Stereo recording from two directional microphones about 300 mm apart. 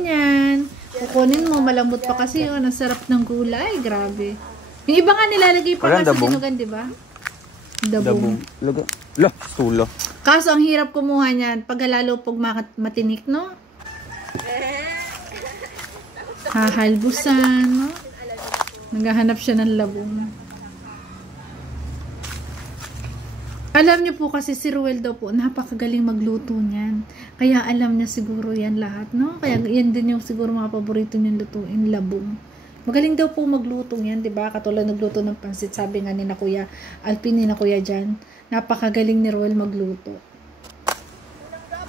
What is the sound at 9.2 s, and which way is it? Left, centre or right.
Speech, centre.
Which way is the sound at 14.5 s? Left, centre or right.
Right.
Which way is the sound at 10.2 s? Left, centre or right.
Centre.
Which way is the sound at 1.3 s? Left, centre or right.
Centre.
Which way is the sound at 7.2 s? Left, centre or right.
Centre.